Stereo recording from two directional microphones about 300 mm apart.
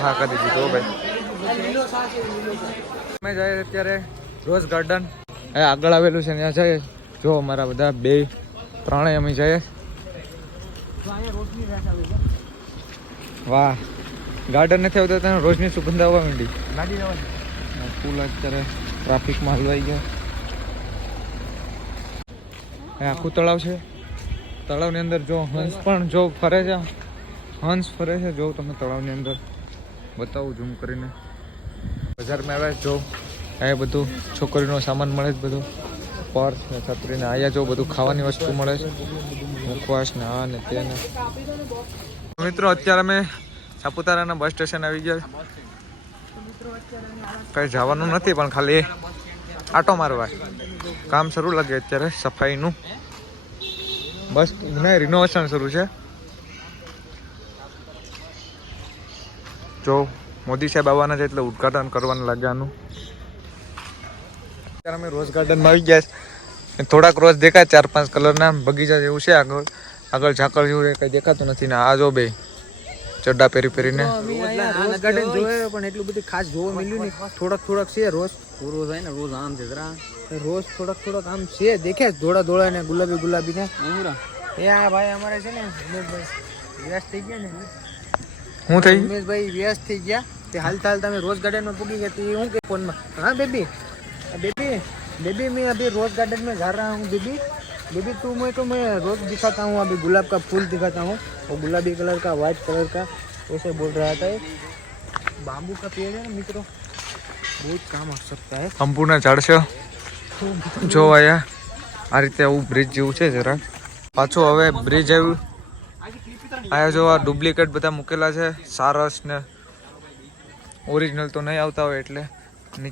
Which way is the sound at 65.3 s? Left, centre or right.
Centre.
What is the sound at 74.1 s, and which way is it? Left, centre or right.
Speech, centre.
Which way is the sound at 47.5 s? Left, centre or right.
Centre.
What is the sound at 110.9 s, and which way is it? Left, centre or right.
A man's voice, centre.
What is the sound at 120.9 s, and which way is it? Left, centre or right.
A man's voice, centre.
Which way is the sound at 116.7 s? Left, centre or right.
Centre.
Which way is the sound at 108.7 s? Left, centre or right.
Centre.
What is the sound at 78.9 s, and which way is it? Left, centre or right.
Speech, centre.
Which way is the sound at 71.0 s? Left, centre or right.
Centre.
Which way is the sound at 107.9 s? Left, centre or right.
Right.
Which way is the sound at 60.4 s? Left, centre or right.
Centre.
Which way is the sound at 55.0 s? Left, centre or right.
Centre.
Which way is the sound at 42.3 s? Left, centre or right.
Centre.